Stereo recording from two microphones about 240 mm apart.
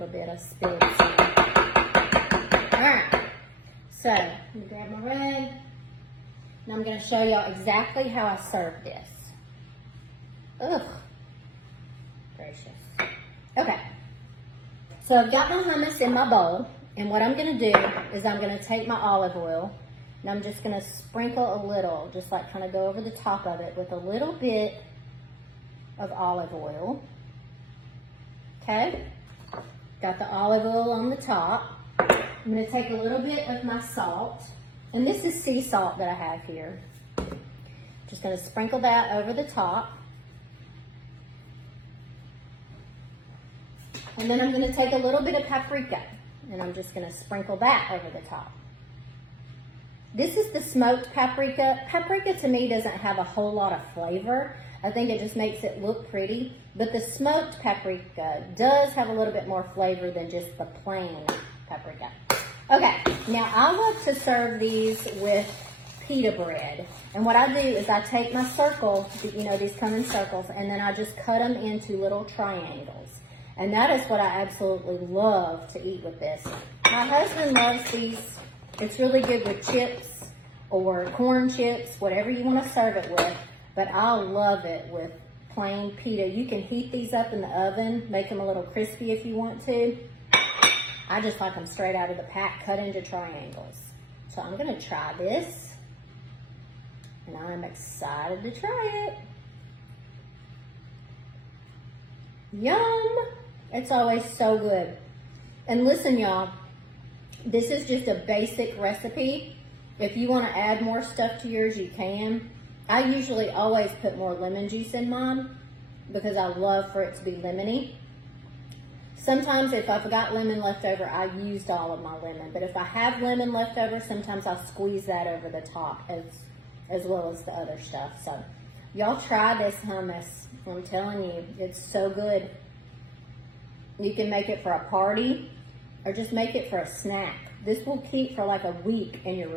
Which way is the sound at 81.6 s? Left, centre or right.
Centre.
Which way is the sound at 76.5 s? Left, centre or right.
Centre.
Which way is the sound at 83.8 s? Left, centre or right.
Centre.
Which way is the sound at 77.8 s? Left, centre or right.
Centre.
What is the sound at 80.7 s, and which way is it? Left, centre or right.
A woman's voice, right.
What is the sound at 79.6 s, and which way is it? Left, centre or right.
A woman's voice, centre.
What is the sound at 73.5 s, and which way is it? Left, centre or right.
A woman's voice, centre.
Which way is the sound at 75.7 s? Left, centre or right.
Centre.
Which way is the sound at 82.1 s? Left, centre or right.
Centre.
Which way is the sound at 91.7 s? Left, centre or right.
Centre.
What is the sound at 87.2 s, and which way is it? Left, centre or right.
A woman's voice, centre.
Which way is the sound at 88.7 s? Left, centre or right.
Centre.